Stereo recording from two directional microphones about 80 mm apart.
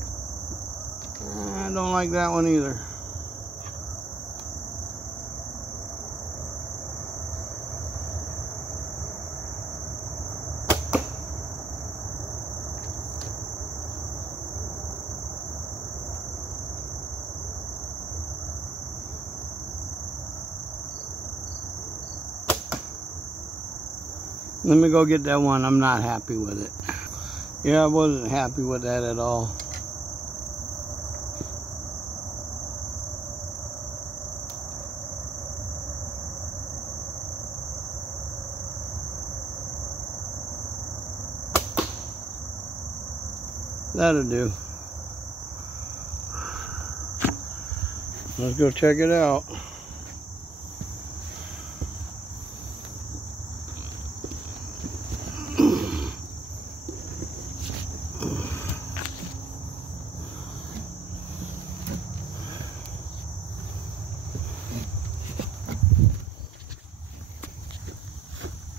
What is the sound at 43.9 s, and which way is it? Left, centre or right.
Speech, centre.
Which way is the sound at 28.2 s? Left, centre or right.
Centre.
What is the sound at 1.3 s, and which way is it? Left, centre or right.
Speech, centre.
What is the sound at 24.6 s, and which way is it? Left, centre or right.
Speech, centre.